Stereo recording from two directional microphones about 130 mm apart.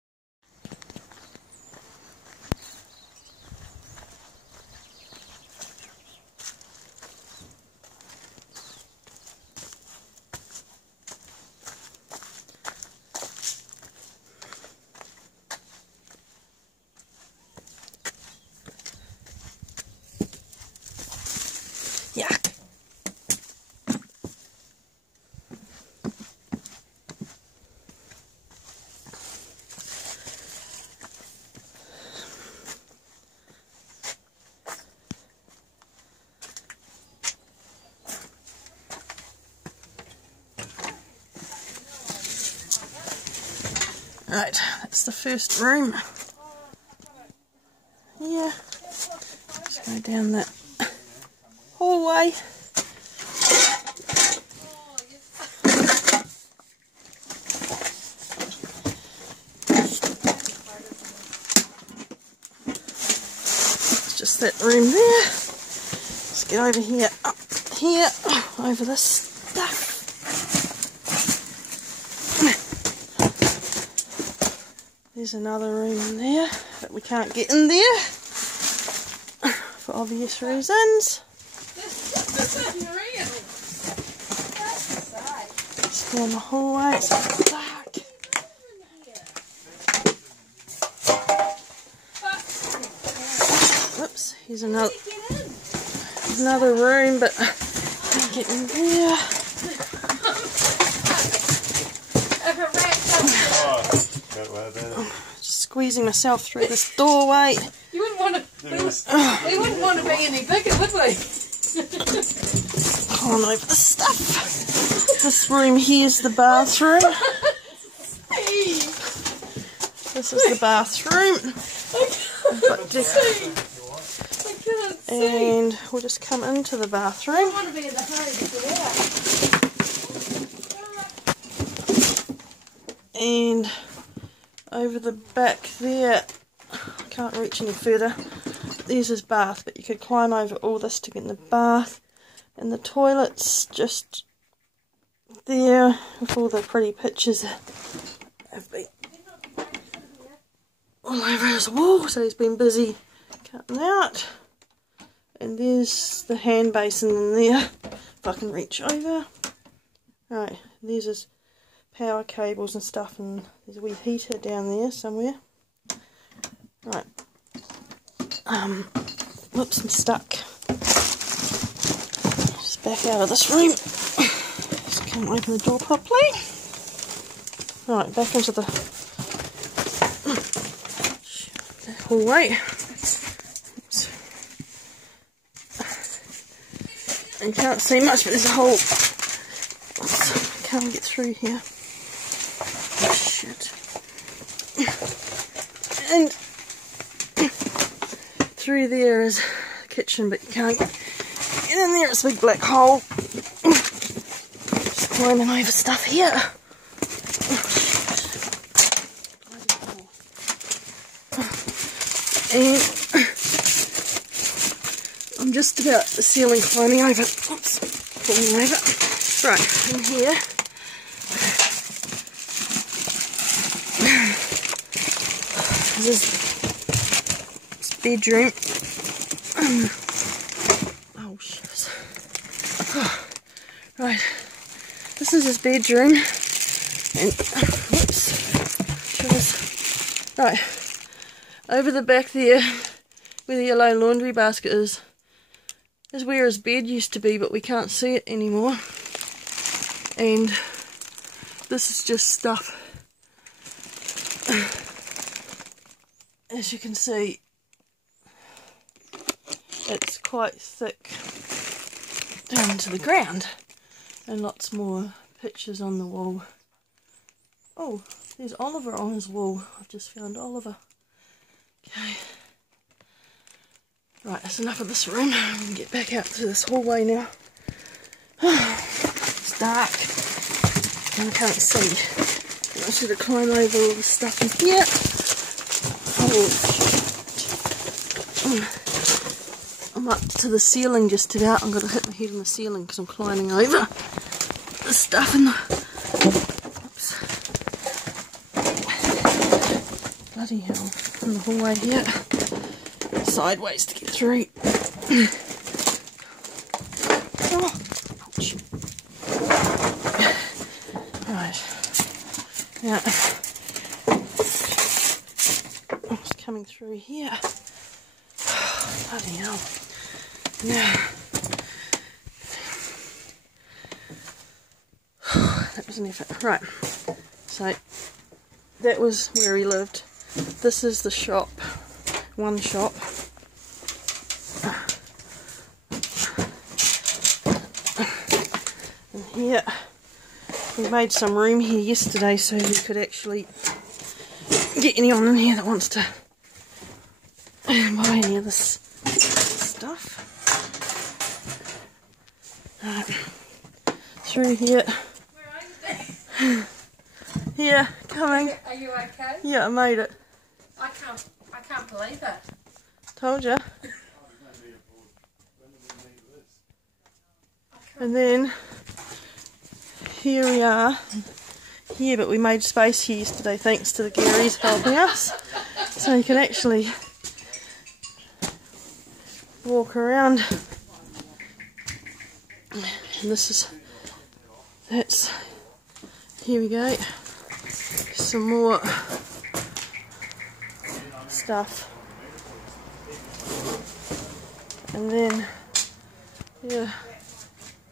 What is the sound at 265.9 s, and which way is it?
Speech, 30° left (ahead or behind).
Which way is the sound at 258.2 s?
10° left (ahead or behind).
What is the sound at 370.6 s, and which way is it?
Speech, 50° right (ahead or behind).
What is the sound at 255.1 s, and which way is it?
Crumpling, 5° right (ahead or behind).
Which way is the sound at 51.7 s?
10° right (ahead or behind).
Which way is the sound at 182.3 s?
15° right (ahead or behind).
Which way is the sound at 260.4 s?
Centre (ahead or behind).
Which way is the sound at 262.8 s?
5° left (ahead or behind).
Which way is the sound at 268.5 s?
15° left (ahead or behind).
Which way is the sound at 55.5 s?
Centre (ahead or behind).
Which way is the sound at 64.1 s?
5° right (ahead or behind).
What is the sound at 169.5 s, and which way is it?
Speech, 5° right (ahead or behind).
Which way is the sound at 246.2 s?
5° right (ahead or behind).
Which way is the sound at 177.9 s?
Centre (ahead or behind).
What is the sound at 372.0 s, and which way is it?
Speech, 5° right (ahead or behind).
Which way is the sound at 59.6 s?
Centre (ahead or behind).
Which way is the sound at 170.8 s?
20° right (ahead or behind).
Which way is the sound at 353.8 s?
35° right (ahead or behind).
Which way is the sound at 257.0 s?
15° left (ahead or behind).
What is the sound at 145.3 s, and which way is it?
Speech, 5° right (ahead or behind).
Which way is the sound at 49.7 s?
15° right (ahead or behind).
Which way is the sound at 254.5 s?
15° right (ahead or behind).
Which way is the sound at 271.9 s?
5° left (ahead or behind).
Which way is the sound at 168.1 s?
15° right (ahead or behind).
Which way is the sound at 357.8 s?
25° right (ahead or behind).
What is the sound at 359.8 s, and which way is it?
Speech, 25° right (ahead or behind).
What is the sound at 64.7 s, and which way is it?
Speech, 15° right (ahead or behind).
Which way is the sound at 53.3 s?
Centre (ahead or behind).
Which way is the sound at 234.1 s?
10° left (ahead or behind).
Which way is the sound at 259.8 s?
15° right (ahead or behind).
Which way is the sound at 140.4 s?
5° left (ahead or behind).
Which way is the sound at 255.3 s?
5° left (ahead or behind).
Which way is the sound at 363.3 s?
30° right (ahead or behind).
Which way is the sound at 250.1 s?
10° right (ahead or behind).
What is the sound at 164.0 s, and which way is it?
Speech, 10° left (ahead or behind).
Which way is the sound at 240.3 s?
15° left (ahead or behind).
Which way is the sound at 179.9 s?
5° left (ahead or behind).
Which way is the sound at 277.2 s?
20° left (ahead or behind).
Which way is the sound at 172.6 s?
5° right (ahead or behind).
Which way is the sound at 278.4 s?
25° right (ahead or behind).